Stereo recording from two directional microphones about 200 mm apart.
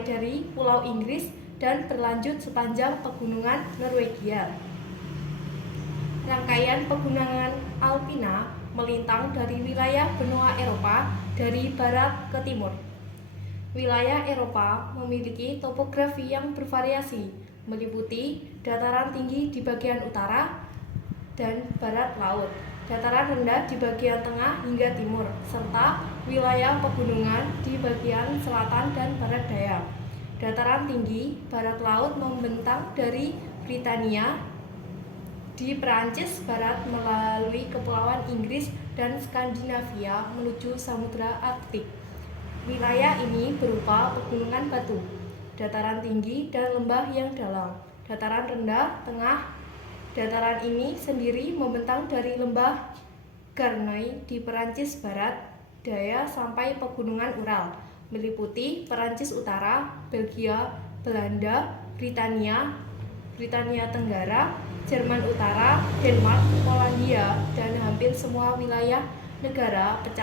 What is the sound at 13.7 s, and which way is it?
A woman's voice, 55° left (ahead or behind).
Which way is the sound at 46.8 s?
55° left (ahead or behind).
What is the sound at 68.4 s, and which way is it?
A woman's voice, 55° left (ahead or behind).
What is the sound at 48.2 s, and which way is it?
A woman's voice, 50° left (ahead or behind).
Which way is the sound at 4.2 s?
50° left (ahead or behind).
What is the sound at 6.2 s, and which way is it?
A woman's voice, 55° left (ahead or behind).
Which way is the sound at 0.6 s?
55° left (ahead or behind).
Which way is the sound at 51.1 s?
50° left (ahead or behind).